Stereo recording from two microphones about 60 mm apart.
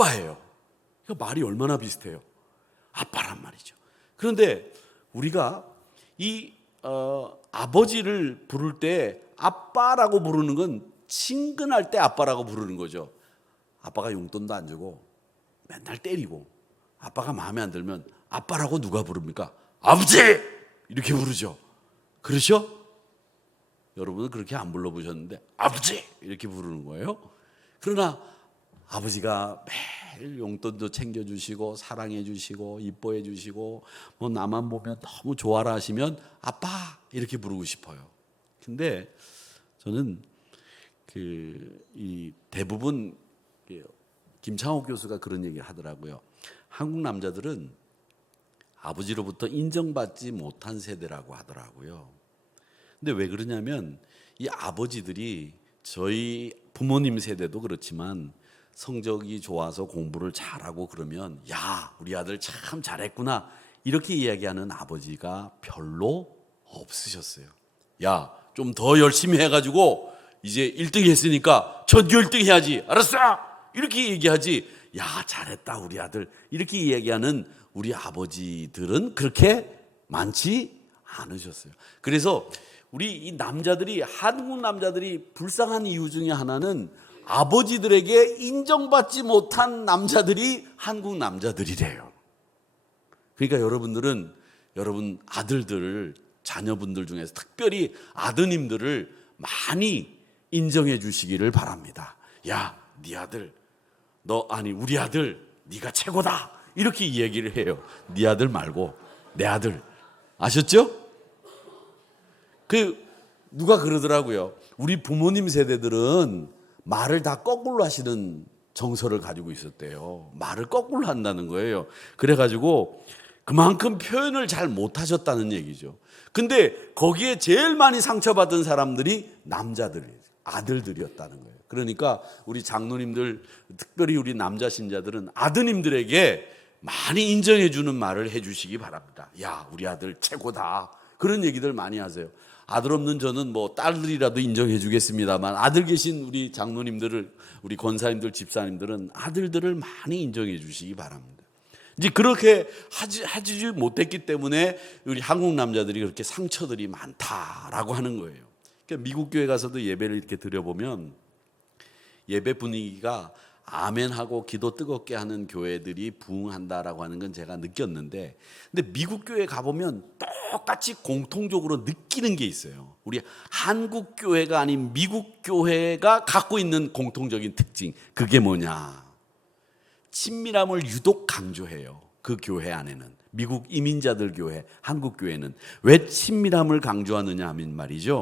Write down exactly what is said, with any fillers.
아빠예요. 그러니까 말이 얼마나 비슷해요. 아빠란 말이죠. 그런데 우리가 이 어, 아버지를 부를 때 아빠라고 부르는 건 친근할 때 아빠라고 부르는 거죠. 아빠가 용돈도 안 주고 맨날 때리고 아빠가 마음에 안 들면 아빠라고 누가 부릅니까? 아버지! 이렇게 부르죠. 그렇죠? 여러분은 그렇게 안 불러보셨는데 아버지! 이렇게 부르는 거예요. 그러나 아버지가 매일 용돈도 챙겨주시고 사랑해주시고 이뻐해주시고 뭐 나만 보면 너무 좋아라 하시면 아빠! 이렇게 부르고 싶어요. 근데 저는 그 이 대부분 김창옥 교수가 그런 얘기를 하더라고요. 한국 남자들은 아버지로부터 인정받지 못한 세대라고 하더라고요. 근데 왜 그러냐면 이 아버지들이 저희 부모님 세대도 그렇지만 성적이 좋아서 공부를 잘하고 그러면 야, 우리 아들 참 잘했구나 이렇게 이야기하는 아버지가 별로 없으셨어요. 야, 좀 더 열심히 해가지고 이제 일 등 했으니까 전교 일 등 해야지. 알았어? 이렇게 얘기하지. 야, 잘했다 우리 아들. 이렇게 이야기하는 우리 아버지들은 그렇게 많지 않으셨어요. 그래서 우리 이 남자들이, 한국 남자들이 불쌍한 이유 중에 하나는 아버지들에게 인정받지 못한 남자들이 한국 남자들이래요. 그러니까 여러분들은 여러분 아들들, 자녀분들 중에서 특별히 아드님들을 많이 인정해 주시기를 바랍니다. 야, 네 아들, 너 아니 우리 아들 네가 최고다 이렇게 얘기를 해요. 네 아들 말고 내 아들. 아셨죠? 그 누가 그러더라고요. 우리 부모님 세대들은 말을 다 거꾸로 하시는 정서를 가지고 있었대요. 말을 거꾸로 한다는 거예요. 그래가지고 그만큼 표현을 잘 못하셨다는 얘기죠. 근데 거기에 제일 많이 상처받은 사람들이 남자들이에요. 아들들이었다는 거예요. 그러니까 우리 장로님들, 특별히 우리 남자 신자들은 아드님들에게 많이 인정해 주는 말을 해 주시기 바랍니다. 야, 우리 아들 최고다. 그런 얘기들 많이 하세요. 아들 없는 저는 뭐 딸들이라도 인정해 주겠습니다만 아들 계신 우리 장로님들을, 우리 권사님들, 집사님들은 아들들을 많이 인정해 주시기 바랍니다. 이제 그렇게 하지, 하지 못했기 때문에 우리 한국 남자들이 그렇게 상처들이 많다라고 하는 거예요. 그러니까 미국 교회 가서도 예배를 이렇게 드려보면 예배 분위기가 아멘하고 기도 뜨겁게 하는 교회들이 부흥한다라고 하는 건 제가 느꼈는데, 근데 미국 교회 가보면 똑같이 공통적으로 느끼는 게 있어요. 우리 한국 교회가 아닌 미국 교회가 갖고 있는 공통적인 특징, 그게 뭐냐? 친밀함을 유독 강조해요. 그 교회 안에는, 미국 이민자들 교회, 한국 교회는 왜 친밀함을 강조하느냐 하면 말이죠,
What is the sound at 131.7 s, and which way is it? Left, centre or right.
A man's voice, left.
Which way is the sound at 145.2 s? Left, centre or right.
Left.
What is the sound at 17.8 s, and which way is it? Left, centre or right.
A man's voice, right.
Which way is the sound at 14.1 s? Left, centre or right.
Left.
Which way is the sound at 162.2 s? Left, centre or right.
Centre.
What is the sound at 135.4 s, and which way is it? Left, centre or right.
A man's voice, left.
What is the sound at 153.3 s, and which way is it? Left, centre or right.
Speech, right.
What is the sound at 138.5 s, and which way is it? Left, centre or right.
Speech, centre.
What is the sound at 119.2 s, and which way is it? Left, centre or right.
A man's voice, left.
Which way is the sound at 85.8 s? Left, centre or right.
Left.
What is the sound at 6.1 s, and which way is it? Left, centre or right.
A man's voice, centre.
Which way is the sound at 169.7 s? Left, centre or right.
Left.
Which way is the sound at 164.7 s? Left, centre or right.
Centre.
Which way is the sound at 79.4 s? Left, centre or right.
Left.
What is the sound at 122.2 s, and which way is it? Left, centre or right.
A man's voice, centre.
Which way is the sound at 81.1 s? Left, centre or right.
Left.